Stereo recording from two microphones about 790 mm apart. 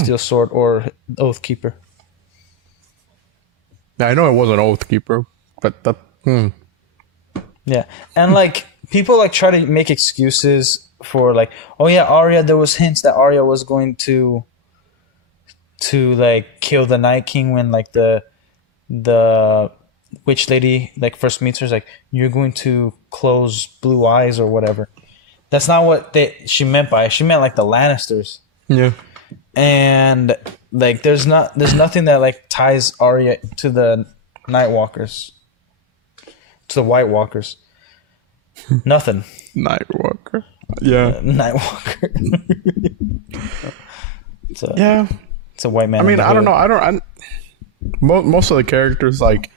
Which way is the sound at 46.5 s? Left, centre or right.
Right.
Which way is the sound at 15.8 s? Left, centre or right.
Left.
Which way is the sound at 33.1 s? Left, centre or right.
Left.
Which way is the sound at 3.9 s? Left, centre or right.
Right.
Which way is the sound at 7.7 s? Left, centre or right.
Left.